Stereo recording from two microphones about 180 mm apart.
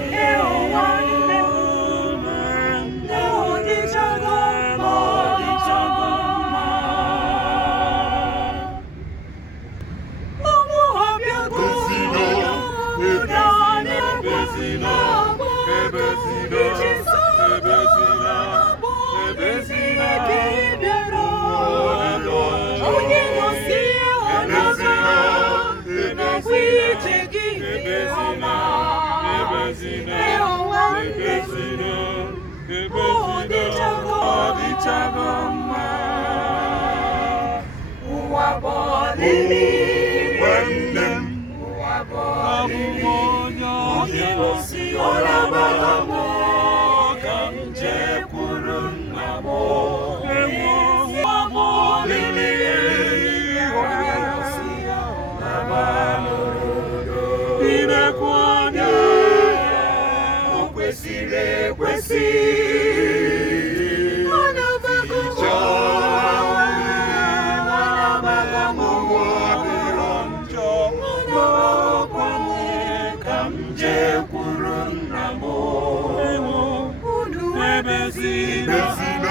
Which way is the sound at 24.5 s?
5° right (ahead or behind).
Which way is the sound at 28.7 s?
5° right (ahead or behind).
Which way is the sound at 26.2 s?
15° right (ahead or behind).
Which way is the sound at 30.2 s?
5° left (ahead or behind).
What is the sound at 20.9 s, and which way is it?
Music, 15° left (ahead or behind).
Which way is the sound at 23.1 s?
5° left (ahead or behind).